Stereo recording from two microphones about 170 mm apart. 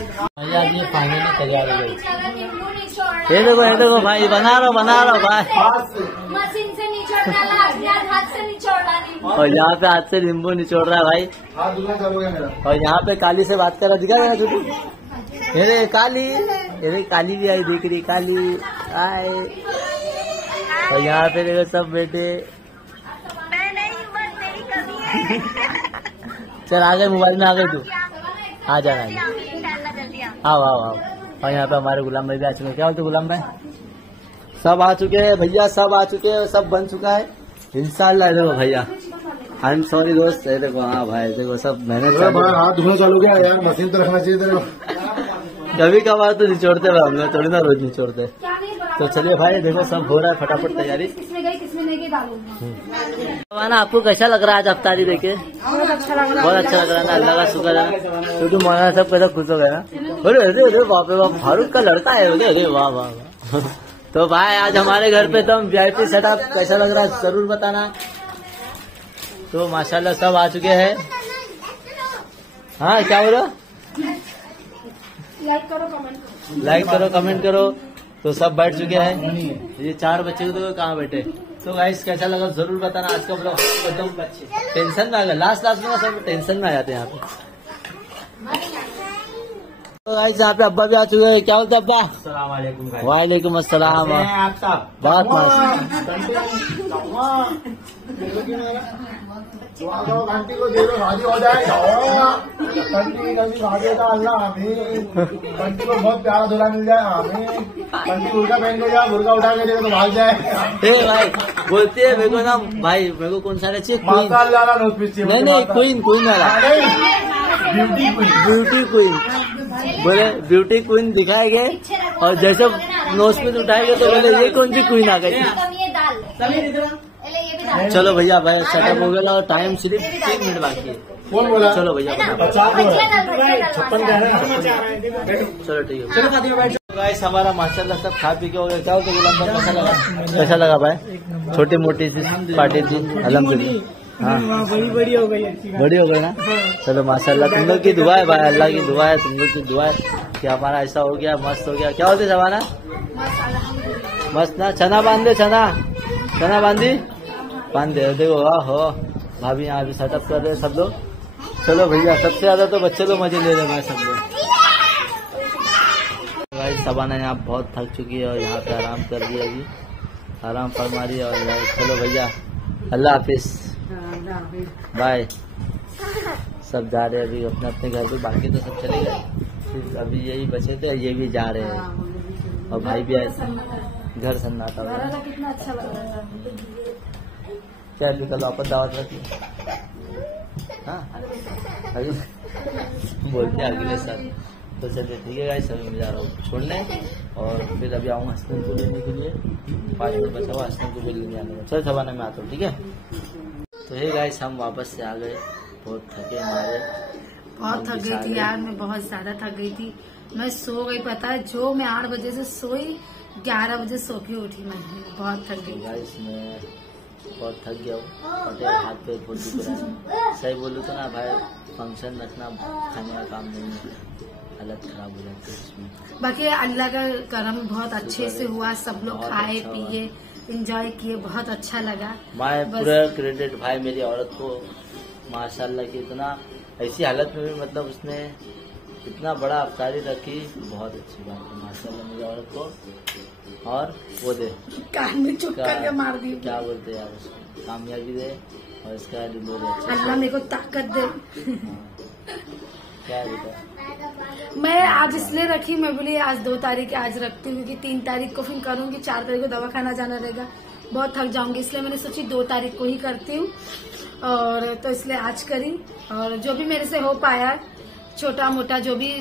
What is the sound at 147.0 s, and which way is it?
A man's voice, 15° right (ahead or behind).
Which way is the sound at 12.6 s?
Centre (ahead or behind).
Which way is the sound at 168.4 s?
10° right (ahead or behind).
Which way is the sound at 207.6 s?
15° right (ahead or behind).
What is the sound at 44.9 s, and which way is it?
Speech, centre (ahead or behind).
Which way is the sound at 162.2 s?
10° right (ahead or behind).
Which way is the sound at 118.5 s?
20° left (ahead or behind).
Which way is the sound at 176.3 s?
10° right (ahead or behind).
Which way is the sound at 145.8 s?
55° right (ahead or behind).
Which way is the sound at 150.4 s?
Centre (ahead or behind).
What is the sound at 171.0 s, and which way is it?
Speech, 5° right (ahead or behind).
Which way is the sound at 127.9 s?
Centre (ahead or behind).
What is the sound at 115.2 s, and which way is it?
Speech, 30° left (ahead or behind).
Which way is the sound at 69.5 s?
5° right (ahead or behind).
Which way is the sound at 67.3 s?
25° right (ahead or behind).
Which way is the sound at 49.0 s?
25° left (ahead or behind).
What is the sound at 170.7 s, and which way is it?
Speech, 20° right (ahead or behind).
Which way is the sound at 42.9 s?
45° left (ahead or behind).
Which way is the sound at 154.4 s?
5° right (ahead or behind).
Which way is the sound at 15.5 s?
20° right (ahead or behind).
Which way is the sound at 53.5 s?
10° right (ahead or behind).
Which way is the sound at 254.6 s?
25° right (ahead or behind).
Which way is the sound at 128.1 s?
20° left (ahead or behind).